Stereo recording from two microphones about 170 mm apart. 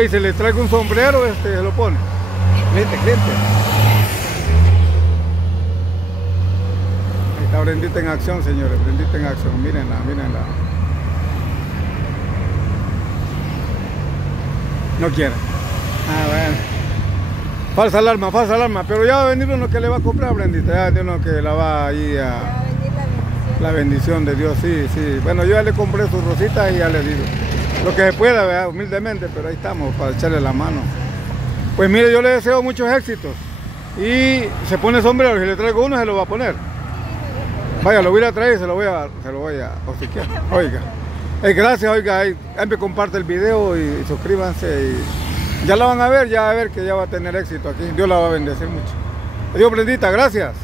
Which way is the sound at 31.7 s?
Centre (ahead or behind).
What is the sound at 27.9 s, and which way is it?
Speech, centre (ahead or behind).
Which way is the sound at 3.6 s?
35° left (ahead or behind).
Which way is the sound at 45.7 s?
Centre (ahead or behind).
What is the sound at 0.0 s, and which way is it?
Speech, 5° right (ahead or behind).